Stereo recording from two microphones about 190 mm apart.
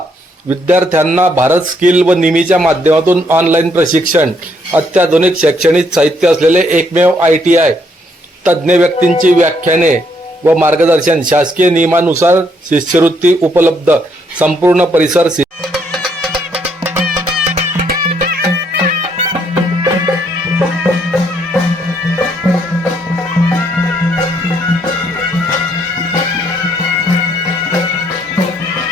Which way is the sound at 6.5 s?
40° right (ahead or behind).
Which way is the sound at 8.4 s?
5° right (ahead or behind).